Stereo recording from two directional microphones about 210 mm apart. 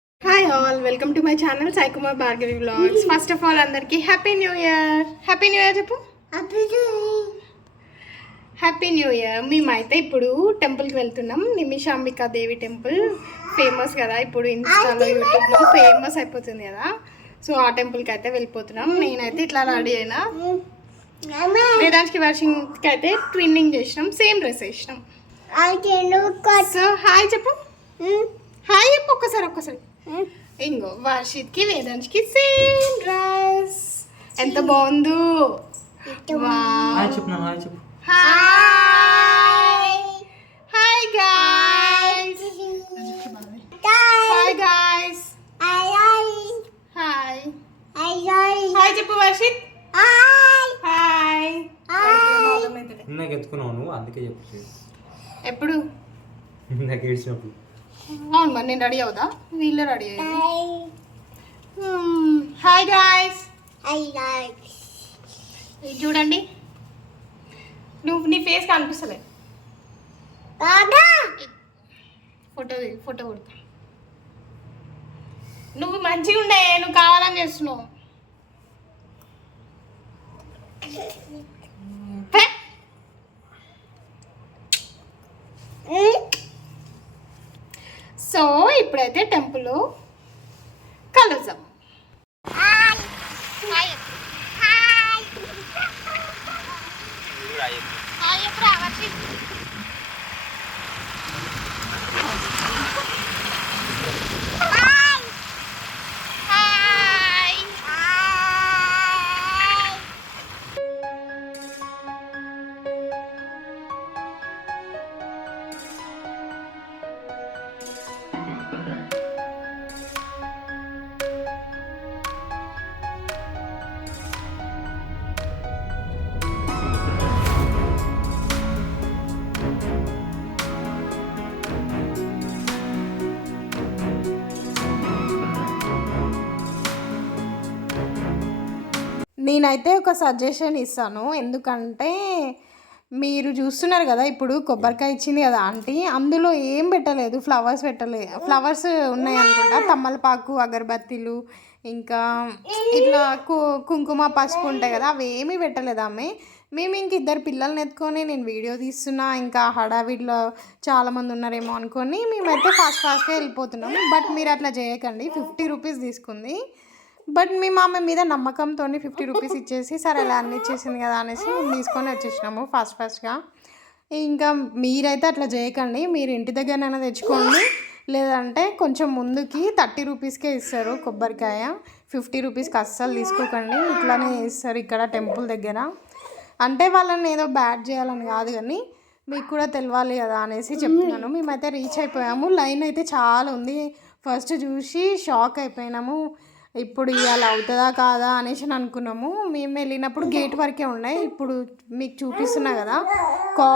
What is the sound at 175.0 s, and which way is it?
Speech, 15° left (ahead or behind).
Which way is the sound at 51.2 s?
Centre (ahead or behind).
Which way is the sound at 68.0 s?
Centre (ahead or behind).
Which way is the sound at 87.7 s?
5° left (ahead or behind).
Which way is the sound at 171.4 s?
30° left (ahead or behind).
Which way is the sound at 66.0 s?
5° left (ahead or behind).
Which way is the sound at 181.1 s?
15° left (ahead or behind).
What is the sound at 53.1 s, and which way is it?
Speech, 20° right (ahead or behind).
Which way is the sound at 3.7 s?
Centre (ahead or behind).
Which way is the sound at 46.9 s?
Centre (ahead or behind).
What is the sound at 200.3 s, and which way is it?
A woman's voice, 15° left (ahead or behind).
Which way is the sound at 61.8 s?
5° left (ahead or behind).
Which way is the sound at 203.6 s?
15° left (ahead or behind).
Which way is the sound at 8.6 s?
10° right (ahead or behind).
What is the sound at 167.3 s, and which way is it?
Speech, 15° left (ahead or behind).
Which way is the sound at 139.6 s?
25° left (ahead or behind).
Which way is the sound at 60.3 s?
20° right (ahead or behind).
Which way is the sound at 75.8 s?
5° left (ahead or behind).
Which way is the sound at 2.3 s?
45° left (ahead or behind).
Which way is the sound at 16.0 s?
10° right (ahead or behind).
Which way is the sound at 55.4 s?
5° left (ahead or behind).